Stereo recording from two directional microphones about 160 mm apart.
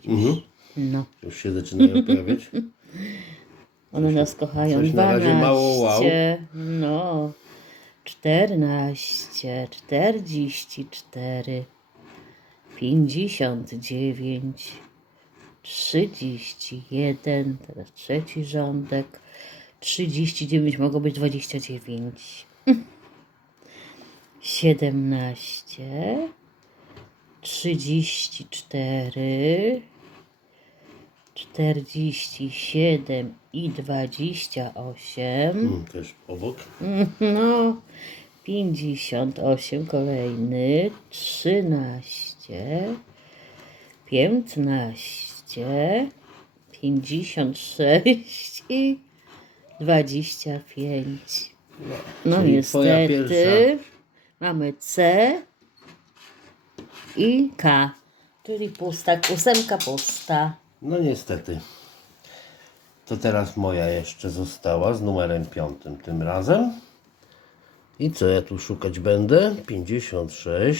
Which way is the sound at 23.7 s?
45° right (ahead or behind).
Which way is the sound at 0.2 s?
45° right (ahead or behind).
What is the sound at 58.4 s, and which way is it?
Speech, 30° right (ahead or behind).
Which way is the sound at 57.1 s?
55° right (ahead or behind).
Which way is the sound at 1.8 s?
45° right (ahead or behind).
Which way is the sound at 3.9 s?
45° right (ahead or behind).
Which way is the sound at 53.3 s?
50° right (ahead or behind).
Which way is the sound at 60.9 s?
30° left (ahead or behind).